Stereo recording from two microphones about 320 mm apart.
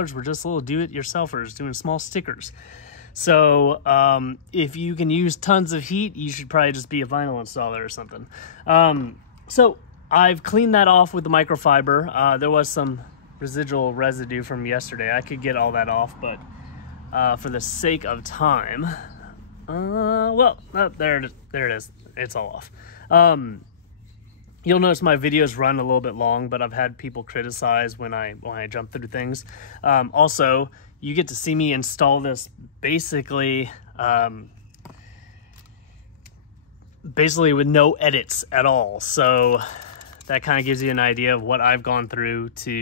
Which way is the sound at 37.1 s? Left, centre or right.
Left.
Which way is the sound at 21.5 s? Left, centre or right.
Left.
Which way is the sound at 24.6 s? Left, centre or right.
Left.